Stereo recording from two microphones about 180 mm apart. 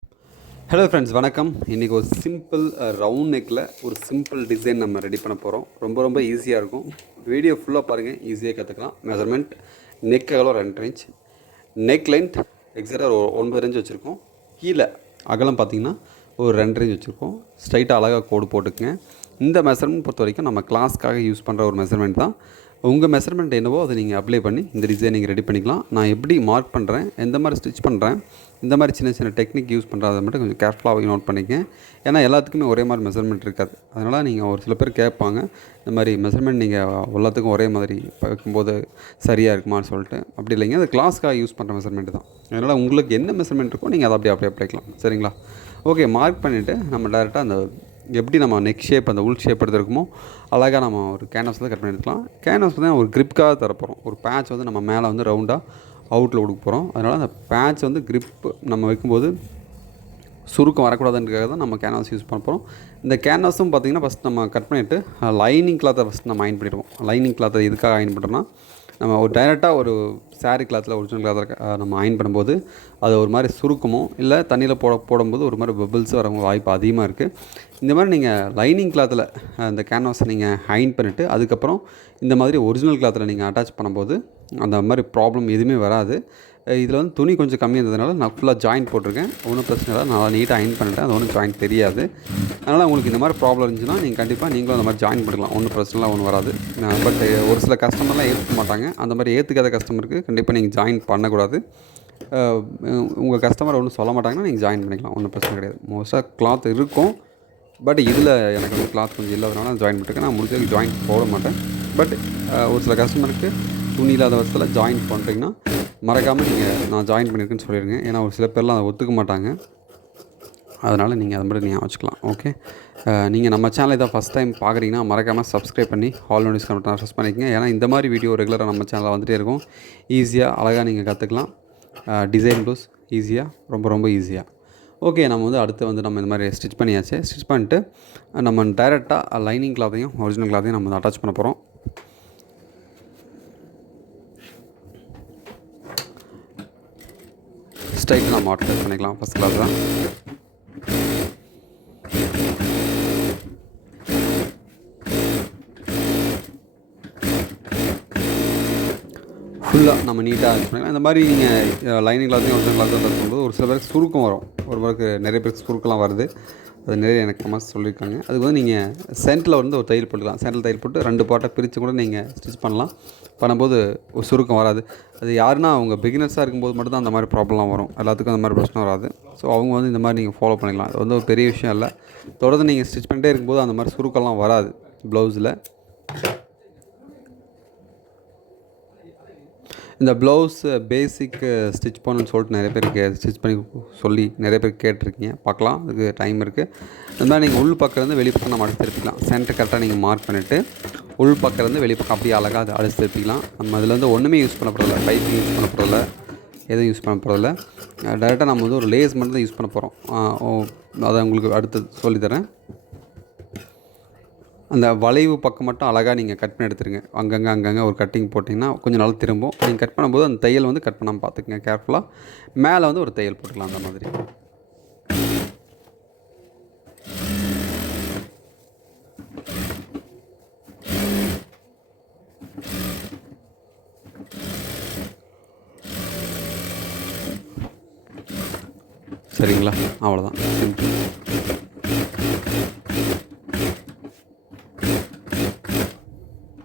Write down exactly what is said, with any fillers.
Hello friends, வணக்கம். இன்றைக்கி ஒரு சிம்பிள் ரவுண்ட் நெக்கில் ஒரு சிம்பிள் டிசைன் நம்ம ரெடி பண்ண போகிறோம். ரொம்ப ரொம்ப ஈஸியாக இருக்கும். வீடியோ ஃபுல்லாக பாருங்கள், ஈஸியாக கற்றுக்கலாம். மெஷர்மெண்ட் நெக் அகலம் ரெண்டு இன்ச், நெக் லென்த் எக்ஸாக்டாக ஒரு ஒன்பது இன்ச் வச்சுருக்கோம். கீழே அகலம் பார்த்திங்கன்னா ஒரு ரெண்டு இன்ச் வச்சுருக்கோம். ஸ்ட்ரைட்டாக அழகாக கோடு போட்டுக்குங்க. இந்த மெஷர்மெண்ட் பொறுத்த வரைக்கும் நம்ம கிளாஸ்க்காக யூஸ் பண்ணுற ஒரு மெஷர்மெண்ட் தான். உங்கள் மெஷர்மெண்ட் என்னவோ அதை நீங்கள் அப்ளை பண்ணி இந்த டிசைன் நீங்கள் ரெடி பண்ணிக்கலாம். நான் எப்படி மார்க் பண்ணுறேன், எந்த மாதிரி ஸ்டிச் பண்ணுறேன், இந்த மாதிரி சின்ன சின்ன டெக்னிக் யூஸ் பண்ணுறதை மட்டும் கொஞ்சம் கேர்ஃபுல்லாக நோட் பண்ணிக்கங்க. ஏன்னா எல்லாத்துக்குமே ஒரே மாதிரி மெஷர்மெண்ட் இருக்காது. அதனால் நீங்கள் ஒரு சில பேர் கேட்பாங்க, இந்த மாதிரி மெஷர்மெண்ட் நீங்கள் எல்லாத்துக்கும் ஒரே மாதிரி வைக்கும்போது சரியாக இருக்குமான்னு சொல்லிட்டு. அப்படி இல்லைங்க, அது கிளாஸ்க்காக யூஸ் பண்ணுற மெஷர்மெண்ட் தான். அதனால் உங்களுக்கு என்ன மெஷர்மெண்ட் இருக்கோ நீங்கள் அதை அப்படியே அப்படியே அப்ளைக்கலாம். சரிங்களா? ஓகே, மார்க் பண்ணிவிட்டு நம்ம டேரெக்டாக அந்த எப்படி நம்ம நெக் ஷேப், அந்த உள் ஷேப் எடுத்துருக்குமோ அழகாக நம்ம ஒரு கேன்வாஸில் கட் பண்ணி எடுத்துக்கலாம். கேன்வாஸ் தான் ஒரு கிரிப்காக தரப்போகிறோம். ஒரு பேட்ச் வந்து நம்ம மேலே வந்து ரவுண்டாக அவுட்டில் கொடுக்க போகிறோம். அதனால் அந்த பேட்ச் வந்து கிரிப் நம்ம வைக்கும்போது சுருக்கம் வரக்கூடாதுன்றதுக்காக தான் நம்ம கேன்வாஸ் யூஸ் பண்ண போகிறோம். இந்த கேன்வாஸும் பார்த்திங்கன்னா ஃபஸ்ட் நம்ம கட் பண்ணிவிட்டு லைனிங் கிளாத்தை ஃபஸ்ட் நம்ம அயன் பண்ணிவிடுவோம். லைனிங் கிளாத்தை எதுக்காக அயன் பண்ணுறோன்னா, நம்ம ஒரு டைரெக்டாக ஒரு சாரீ கிளாத்தில் ஒரிஜினல் கிளாத்தில் நம்ம அயன் பண்ணும்போது அது ஒரு மாதிரி சுருக்கமோ இல்லை தண்ணியில் போட போடும்போது ஒரு மாதிரி பபிள்ஸ் வர வாய்ப்பு அதிகமாக இருக்குது. இந்த மாதிரி நீங்கள் லைனிங் கிளாத்தில் அந்த கேன்வாஸை நீங்கள் அயன் பண்ணிவிட்டு அதுக்கப்புறம் இந்த மாதிரி ஒரிஜினல் கிளாத்தில் நீங்கள் அட்டாச் பண்ணும்போது அந்த மாதிரி ப்ராப்ளம் எதுவுமே வராது. இதில் வந்து துணி கொஞ்சம் கம்மியாக இருந்ததுனால நான் ஃபுல்லாக ஜாயிண்ட் போட்டிருக்கேன். ஒன்றும் பிரச்சனை இல்லை, நான் நீட்டாக அயன் பண்ணிட்டேன். அது ஒன்றும் ஜாயிண்ட் தெரியாது. அதனால் உங்களுக்கு இந்த மாதிரி ப்ராப்ளம் இருந்துச்சுன்னா நீங்கள் கண்டிப்பாக நீங்களும் அந்த மாதிரி ஜாயின் பண்ணிக்கலாம். ஒன்றும் பிரச்சனைலாம் ஒன்றும் வராது. பட் ஒரு சில கஸ்டமர்லாம் ஏற்றுக்க மாட்டாங்க. அந்த மாதிரி ஏற்றுக்காத கஸ்டமருக்கு கண்டிப்பாக நீங்கள் ஜாயின் பண்ணக்கூடாது. உங்கள் கஸ்டமர் ஒன்றும் சொல்ல மாட்டாங்கன்னா நீங்கள் ஜாயின் பண்ணிக்கலாம். ஒன்றும் பிரச்சனை கிடையாது. மோஸ்ட்டாக கிளாத் இருக்கும், பட் இதில் எனக்கு வந்து கிளாத் கொஞ்சம் இல்லாதனால ஜாயின் பண்ணிருக்கேன். நான் முடிஞ்சதுக்கு ஜாயின் போட மாட்டேன். பட் ஒரு சில கஸ்டமருக்கு துணி இல்லாத வருஷத்தில் ஜாயின் பண்ணுறீங்கன்னா மறக்காமல் நீங்கள் நான் ஜாயின் பண்ணியிருக்கேன்னு சொல்லிடுங்க. ஏன்னா ஒரு சில பேர்லாம் அதை ஒத்துக்க மாட்டாங்க. அதனால் நீங்கள் அதை மட்டும் நீங்கள் வச்சுக்கலாம். ஓகே, நீங்கள் நம்ம சேனலை தான் ஃபஸ்ட் டைம் பார்க்குறீங்கன்னா மறக்காமல் சப்ஸ்கிரைப் பண்ணி ஆல் நோட்டிஃபிகேஷன் மட்டும் ப்ரெஸ் பண்ணிக்கங்க. ஏன்னா இந்த மாதிரி வீடியோ ரெகுலராக நம்ம சேனலில் வந்துகிட்டே இருக்கும். ஈஸியாக அழகாக நீங்கள் கற்றுக்கலாம். டிசைன் ப்ளவுஸ் ஈஸியாக, ரொம்ப ரொம்ப ஈஸியாக. ஓகே, நம்ம வந்து அடுத்து வந்து நம்ம இந்த மாதிரி ஸ்டிச் பண்ணியாச்சு. ஸ்டிச் பண்ணிட்டு நம்ம டைரெக்டாக லைனிங் கிளாத்தையும் ஒரிஜினல் கிளாத்தையும் நம்ம வந்து அட்டாச் பண்ண போகிறோம். ஸ்ட்ரைட்டாக நம்ம அட்டாச் பண்ணிக்கலாம். ஃபஸ்ட் கிளாஸ் தான். ஃபுல்லாக நம்ம நீட்டாக அட்டாச் பண்ணிக்கலாம். இந்த மாதிரி நீங்கள் லைனிங் கிளாத்தையும் ஒரிஜினல் கிளாத்தையும் அட்டாச் பண்ணும்போது ஒரு சில பேருக்கு சுருக்கம் வரும். ஒரு பேருக்கு நிறைய பேருக்கு சுருக்கெல்லாம் வருது. அது நிறைய எனக்கு கமெண்ட்ஸ் சொல்லியிருக்காங்க. அதுக்கு வந்து நீங்கள் சென்டரில் வந்து ஒரு தையல் போட்டுக்கலாம். சென்டரில் தையல் போட்டு ரெண்டு பாட்டை பிரித்து கூட நீங்கள் ஸ்டிச் பண்ணலாம். பண்ணும்போது ஒரு சுருக்கம் வராது. அது யாருன்னா அவங்க பிகினர்ஸாக இருக்கும்போது மட்டும்தான் அந்த மாதிரி ப்ராப்ளம்லாம் வரும். எல்லாத்துக்கும் அந்த மாதிரி பிரச்சனை வராது. ஸோ அவங்க வந்து இந்த மாதிரி நீங்கள் ஃபாலோ பண்ணிக்கலாம். அது வந்து ஒரு பெரிய விஷயம் இல்லை. தொடர்ந்து நீங்கள் ஸ்டிச் பண்ணிட்டே இருக்கும்போது அந்த மாதிரி சுருக்கம்லாம் வராது ப்ளவுஸில். இந்த ப்ளவுஸ் பேசிக் ஸ்டிச் பண்ணணுன்னு சொல்லிட்டு நிறைய பேருக்கு ஸ்டிச் பண்ணி சொல்லி நிறைய பேர் கேட்டிருக்கீங்க. பார்க்கலாம், அதுக்கு டைம் இருக்குது. இந்த மாதிரி நீங்கள் உள் பக்கம் வெளி பக்கம் நம்ம அடிச்சு திருப்பிக்கலாம். சென்டர் கரெக்டாக நீங்கள் மார்க் பண்ணிவிட்டு உள் பக்கம் இருந்து வெளி பக்கம் அப்படியே அழகாக அதை அடிச்சு திருப்பிக்கலாம். நம்ம அதில் வந்து ஒன்றுமே யூஸ் பண்ண போகிறதில்ல. பைப்பிங் யூஸ் பண்ண போகிறதில்ல, எதுவும் யூஸ் பண்ண போகிறதில்ல. டேரெக்டாக நம்ம வந்து ஒரு லேஸ் மட்டும் தான் யூஸ் பண்ண போகிறோம். அதை உங்களுக்கு அடுத்து சொல்லித்தரேன். அந்த வளைவு பக்கம் மட்டும் அழகாக நீங்கள் கட் பண்ணி எடுத்துருங்க. அங்கங்கே அங்கங்கே ஒரு கட்டிங் போட்டிங்கன்னா கொஞ்சம் நாள் திரும்பும். நீங்கள் கட் பண்ணும்போது அந்த தையல் வந்து கட் பண்ணாமல் பார்த்துக்குங்க கேர்ஃபுல்லாக. மேலே வந்து ஒரு தையல் போட்டுக்கலாம். அந்த மாதிரி சரிங்களா? அவ்வளோதான்.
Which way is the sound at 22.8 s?
40° right (ahead or behind).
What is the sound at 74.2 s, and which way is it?
Speech, 50° right (ahead or behind).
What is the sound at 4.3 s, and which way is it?
Speech, 55° right (ahead or behind).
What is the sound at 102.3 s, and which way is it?
Speech, 40° right (ahead or behind).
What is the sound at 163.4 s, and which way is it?
Speech, 40° right (ahead or behind).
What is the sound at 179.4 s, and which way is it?
Speech, 40° right (ahead or behind).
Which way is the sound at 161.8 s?
55° right (ahead or behind).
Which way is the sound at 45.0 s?
50° right (ahead or behind).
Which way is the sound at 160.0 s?
45° right (ahead or behind).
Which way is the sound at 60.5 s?
45° right (ahead or behind).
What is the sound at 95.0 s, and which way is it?
Speech, 50° right (ahead or behind).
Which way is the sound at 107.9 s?
55° right (ahead or behind).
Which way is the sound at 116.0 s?
30° right (ahead or behind).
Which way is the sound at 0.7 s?
45° right (ahead or behind).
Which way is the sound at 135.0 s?
40° right (ahead or behind).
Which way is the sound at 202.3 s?
55° right (ahead or behind).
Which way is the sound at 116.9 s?
45° right (ahead or behind).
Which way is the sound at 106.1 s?
45° right (ahead or behind).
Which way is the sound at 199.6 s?
55° right (ahead or behind).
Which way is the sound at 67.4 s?
45° right (ahead or behind).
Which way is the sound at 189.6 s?
40° right (ahead or behind).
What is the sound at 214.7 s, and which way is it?
A man's voice, 45° right (ahead or behind).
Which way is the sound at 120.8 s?
50° right (ahead or behind).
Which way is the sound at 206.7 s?
50° right (ahead or behind).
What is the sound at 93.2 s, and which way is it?
Speech, 50° right (ahead or behind).